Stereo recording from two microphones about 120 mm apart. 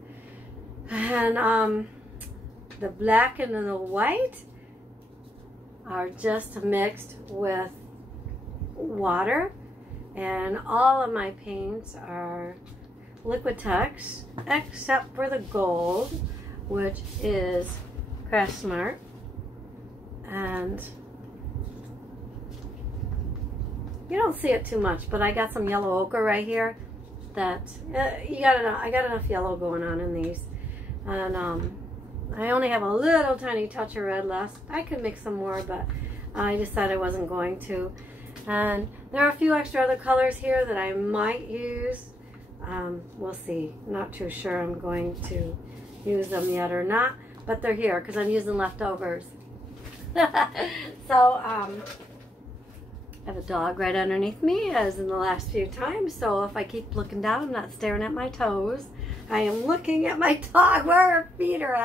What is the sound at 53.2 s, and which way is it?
A woman's voice, 5° right (ahead or behind).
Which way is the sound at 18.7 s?
10° right (ahead or behind).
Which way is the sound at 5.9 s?
10° right (ahead or behind).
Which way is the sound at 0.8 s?
10° right (ahead or behind).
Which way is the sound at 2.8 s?
15° right (ahead or behind).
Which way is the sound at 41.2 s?
10° right (ahead or behind).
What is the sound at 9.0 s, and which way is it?
A woman's voice, 10° right (ahead or behind).